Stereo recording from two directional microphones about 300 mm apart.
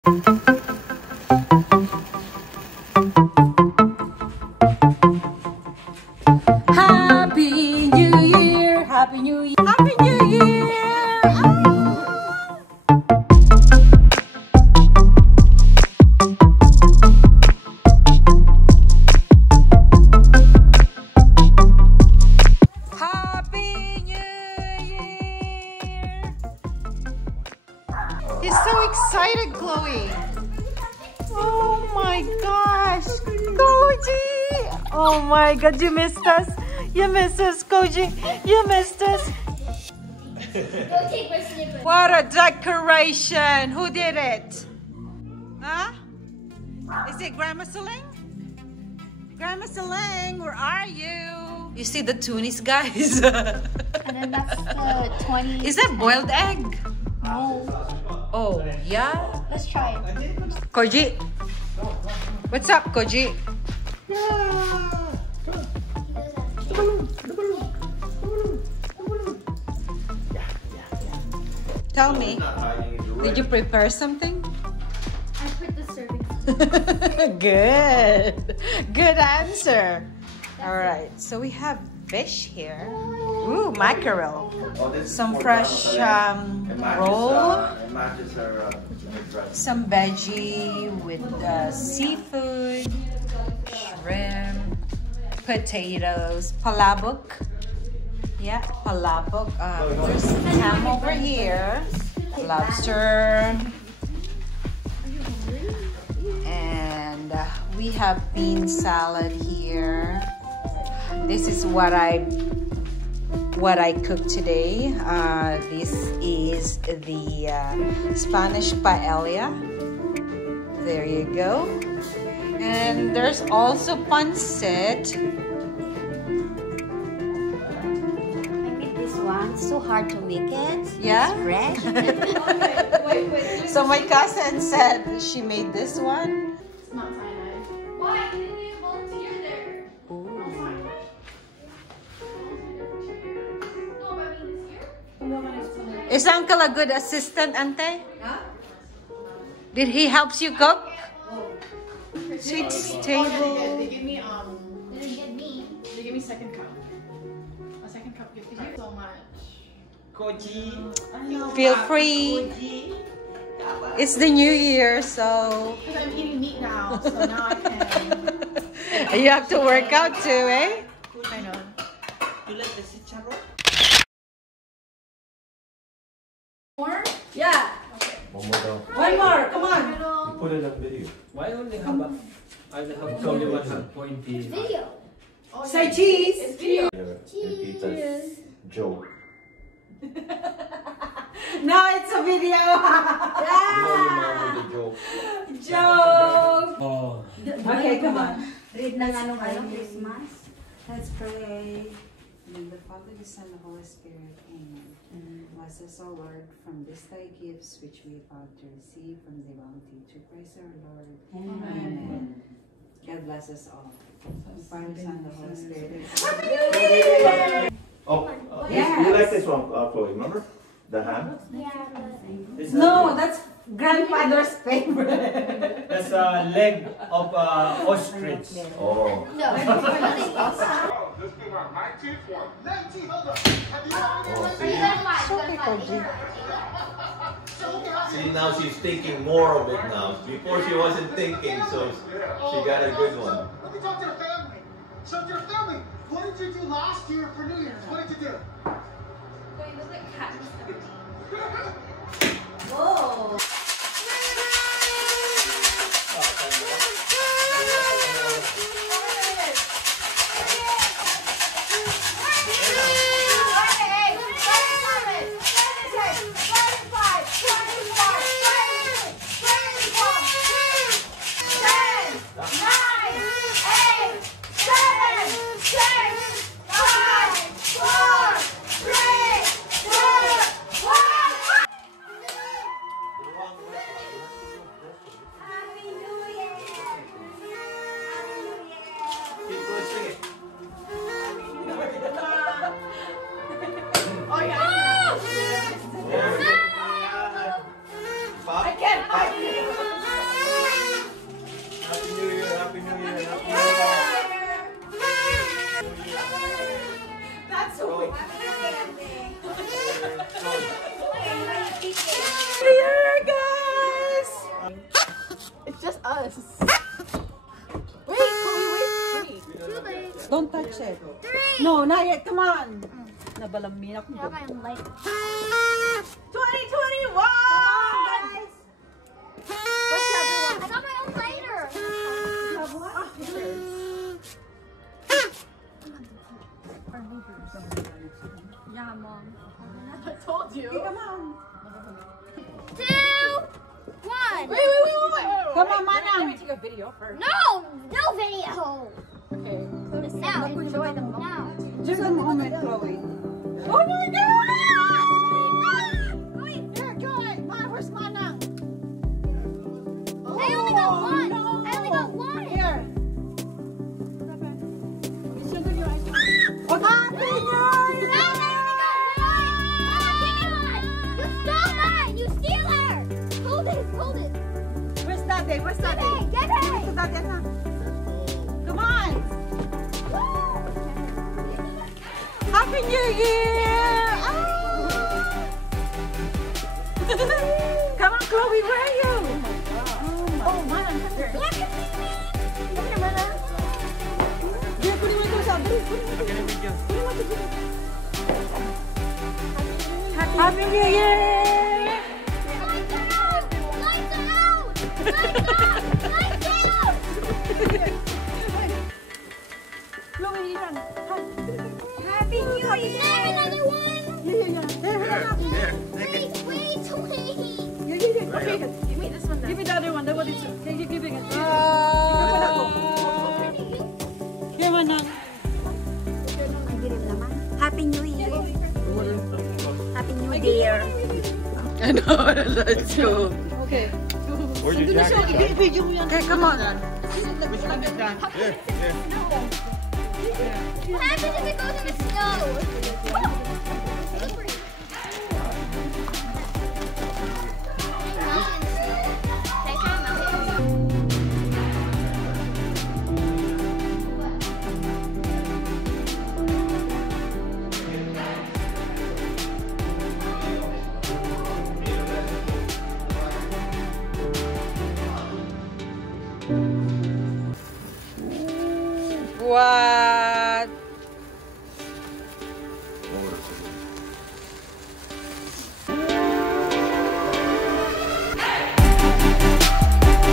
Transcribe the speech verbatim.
Happy New Year! Happy New Year! Happy New Year! He's so excited, Chloe. Oh my gosh, Koji. Oh my God, you missed us. You missed us, Koji. You missed us. Go take my slipper. What a decoration. Who did it? Huh? Is it Grandma Celine? Grandma Celine, where are you? You see the toonies, guys? And then that's the twenty. Is that boiled egg? No. Oh, yeah? Let's try it. Koji. What's up, Koji? Tell me, did you prepare something? I put the serving. Good. Good answer. All right, so we have fish here. Ooh, mackerel. Some fresh um, roll. Some veggie with uh, seafood, shrimp, potatoes, palabok. Yeah, palabok. Um, there's ham over here, lobster. And uh, we have bean salad here. This is what I what I cooked today. Uh, this is the uh, Spanish paella. There you go. And there's also pancit. I made this one. So hard to make it. Yeah. It's fresh. Okay, wait, wait. So my cousin said she made this one. It's not cyanide. Why didn't you volunteer there? Is Uncle a good assistant, Ante? Huh? Did he help you cook? Oh. Sweets table. Oh, they give me um. They didn't give me. They give me second cup. A second cup gift. Thank you so much. Koji. Feel free. Koji. It's the new year, so. Because I'm eating meat now, so now I can. You have to work out too, eh? I know. You like the chicharro? More? Yeah. Okay. One more though. One more, come on. You put it on video. Why only have a, I have only one have pointy. It's video. Oh, say yeah. Cheese. It's video. Cheese. Joke. No, it's a video. Yeah. Joke. Joke. Oh. Okay, come on. Read na nga nung ano, Christmas. Let's pray. In the Father, the Son, the Holy Spirit. Amen. Mm. Bless us, O Lord, from this thy gifts which we are about to receive from thy bounty, through Christ our Lord. Amen. Amen. God bless us all. The Father, the Son, the Holy Spirit. Oh, uh, yes. You like this one, uh, Chloe, remember? The ham? Yeah. No, that's grandfather's favorite. That's a leg of uh, ostrich. Oh. No. Let's do our nineteenth one. nineteen, hold up. Have you oh. See, now she's thinking more of it now. Before she wasn't thinking, so she got a good one. Let me talk to the family. So to the family, what did you do last year for New Year's? What did you do? Boy, you look like Katniss Everdeen. Whoa! Us. Wait, wait, wait. wait. Don't touch it. Three. No, not yet. Come on. Mm. Nabalamin ako. twenty twenty-one! Guys. What's that? I got my own lighter. You have what? Oh, our neighbors. Yeah, Mom. I told you. Hey, come on. Two, one. Wait, wait, wait, wait, wait. Come on, Mana. Let me take a video first. No, no video. Okay. So now enjoy the moment. Now. Just a moment, Chloe. Oh my God! Wait, here, go ahead. Ma, where's Mana? Oh, I only got one. No. I only got one. Here. Happy New Year! Where's that? Get it! Get it! Come on! Happy New Year! Ah. Come on, Chloe, where are you? Oh my God. Oh, man, come here. Come here, man. Here, put him on the side. Put him on the side. Happy New Year! Happy New Year! Another one? Yeah, yeah, yeah. There, there, there. Wait, wait, wait. Yeah, yeah, yeah. Okay, give me this one then. Give me the other one. The one is. Yeah, you give it. Uh, Here, Mana. Happy New Year. Happy New Year. I know, let's go. Okay. Where's your jacket? Okay, come on. Which one is that? Here, here. What happens if it goes in the snow? What?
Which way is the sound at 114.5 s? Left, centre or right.
Centre.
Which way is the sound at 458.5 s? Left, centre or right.
Centre.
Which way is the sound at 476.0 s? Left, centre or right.
Centre.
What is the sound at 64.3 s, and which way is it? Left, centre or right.
Cat, right.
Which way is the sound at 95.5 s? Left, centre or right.
Centre.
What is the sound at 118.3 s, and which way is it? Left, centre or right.
A woman's voice, centre.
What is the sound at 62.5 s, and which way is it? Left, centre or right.
A woman's voice, centre.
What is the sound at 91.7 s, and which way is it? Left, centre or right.
Music, centre.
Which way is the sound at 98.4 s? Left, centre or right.
Centre.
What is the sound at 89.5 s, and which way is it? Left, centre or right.
Speech, centre.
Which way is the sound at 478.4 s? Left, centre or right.
Centre.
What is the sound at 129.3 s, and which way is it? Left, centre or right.
A woman's voice, centre.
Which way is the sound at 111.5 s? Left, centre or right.
Centre.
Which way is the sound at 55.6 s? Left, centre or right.
Centre.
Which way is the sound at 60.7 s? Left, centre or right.
Centre.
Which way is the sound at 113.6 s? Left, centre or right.
Centre.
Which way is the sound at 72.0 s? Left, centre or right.
Centre.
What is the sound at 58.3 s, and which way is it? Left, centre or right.
A woman's voice, centre.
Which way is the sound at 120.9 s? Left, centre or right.
Centre.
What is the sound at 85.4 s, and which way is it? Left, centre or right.
Speech, centre.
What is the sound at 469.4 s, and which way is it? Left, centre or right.
Music, centre.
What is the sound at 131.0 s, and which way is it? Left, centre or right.
A woman's voice, centre.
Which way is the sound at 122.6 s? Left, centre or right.
Centre.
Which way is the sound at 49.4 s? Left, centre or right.
Centre.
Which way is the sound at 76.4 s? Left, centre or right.
Centre.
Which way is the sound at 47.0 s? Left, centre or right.
Centre.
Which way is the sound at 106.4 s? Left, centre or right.
Centre.